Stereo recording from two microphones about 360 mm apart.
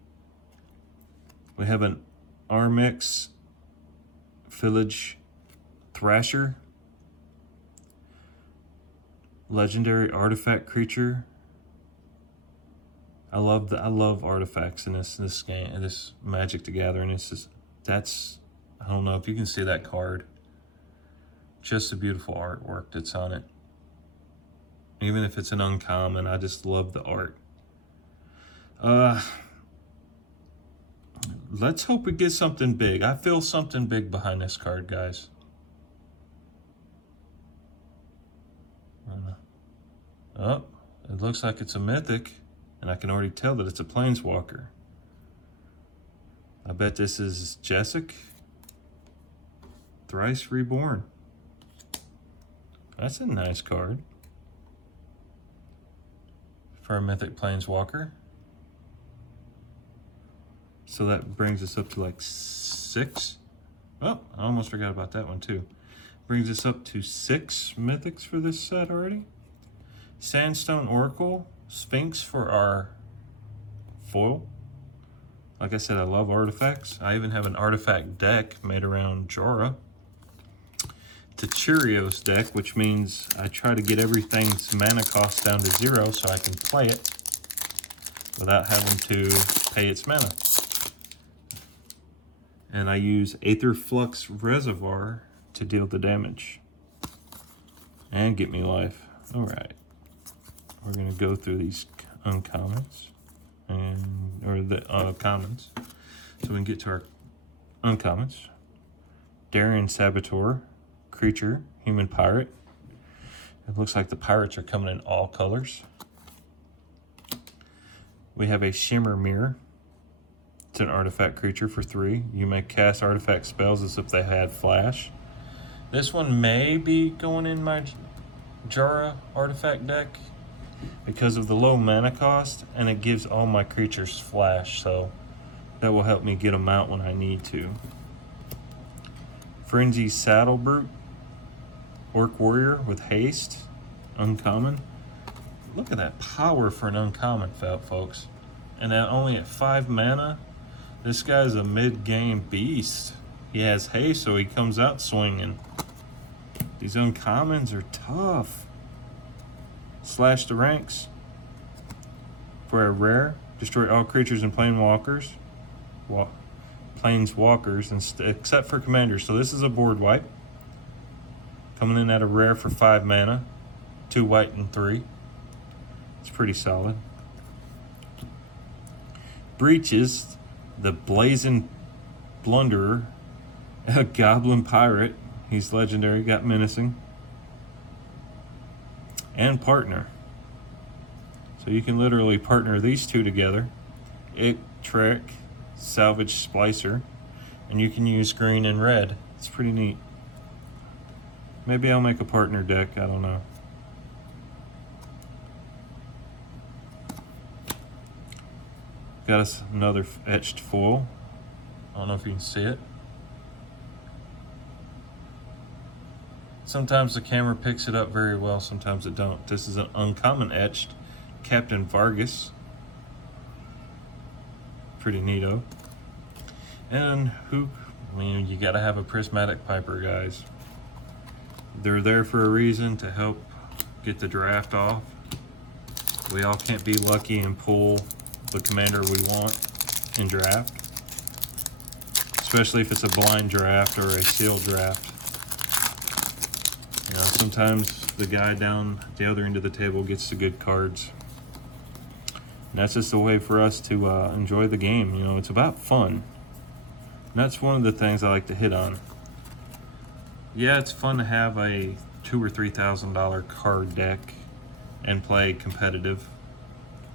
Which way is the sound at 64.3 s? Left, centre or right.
Centre.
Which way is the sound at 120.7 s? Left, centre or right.
Right.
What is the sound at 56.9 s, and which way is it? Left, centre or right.
Speech, centre.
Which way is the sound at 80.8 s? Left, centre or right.
Centre.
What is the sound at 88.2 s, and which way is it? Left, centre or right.
Crumpling, centre.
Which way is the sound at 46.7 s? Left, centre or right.
Centre.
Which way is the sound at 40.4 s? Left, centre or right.
Centre.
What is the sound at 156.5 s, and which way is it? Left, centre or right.
Computer keyboard, centre.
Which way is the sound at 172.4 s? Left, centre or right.
Centre.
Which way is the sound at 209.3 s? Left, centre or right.
Right.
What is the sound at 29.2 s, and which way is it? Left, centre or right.
Speech, right.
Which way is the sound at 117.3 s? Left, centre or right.
Centre.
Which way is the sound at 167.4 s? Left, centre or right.
Right.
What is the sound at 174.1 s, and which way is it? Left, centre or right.
Speech, centre.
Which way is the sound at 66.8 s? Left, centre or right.
Right.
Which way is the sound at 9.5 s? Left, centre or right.
Right.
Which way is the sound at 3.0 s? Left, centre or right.
Right.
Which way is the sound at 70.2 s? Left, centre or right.
Right.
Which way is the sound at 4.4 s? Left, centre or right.
Right.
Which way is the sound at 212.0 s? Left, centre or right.
Centre.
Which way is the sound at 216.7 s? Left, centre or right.
Centre.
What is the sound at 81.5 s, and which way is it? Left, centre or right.
Speech, centre.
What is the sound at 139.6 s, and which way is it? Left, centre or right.
Speech, right.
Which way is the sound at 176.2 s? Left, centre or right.
Right.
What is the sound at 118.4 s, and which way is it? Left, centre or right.
Speech, right.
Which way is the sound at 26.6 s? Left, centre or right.
Right.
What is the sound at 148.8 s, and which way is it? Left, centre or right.
Speech, centre.